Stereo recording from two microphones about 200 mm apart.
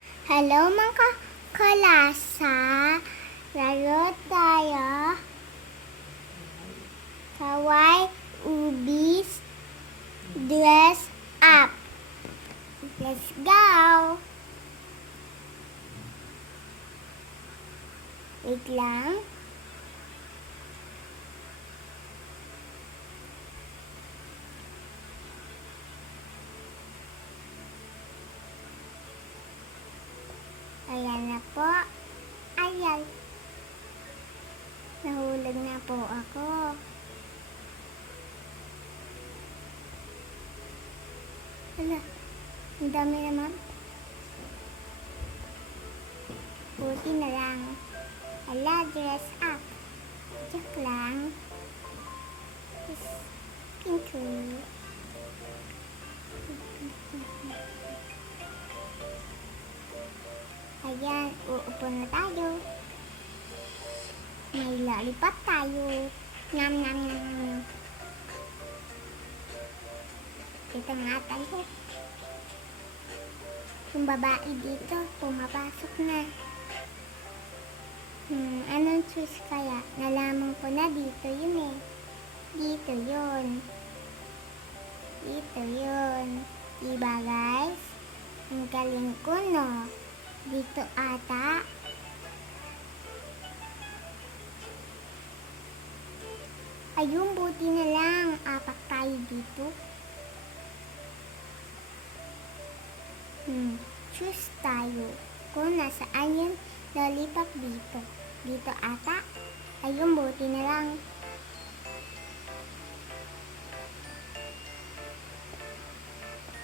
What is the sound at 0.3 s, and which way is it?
Speech, 40° right (ahead or behind).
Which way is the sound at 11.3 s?
40° right (ahead or behind).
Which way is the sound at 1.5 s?
55° right (ahead or behind).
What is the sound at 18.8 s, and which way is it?
A child's voice, 25° right (ahead or behind).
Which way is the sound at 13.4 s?
30° right (ahead or behind).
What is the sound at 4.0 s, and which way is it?
A child's voice, 20° right (ahead or behind).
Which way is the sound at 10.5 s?
25° right (ahead or behind).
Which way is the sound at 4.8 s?
Centre (ahead or behind).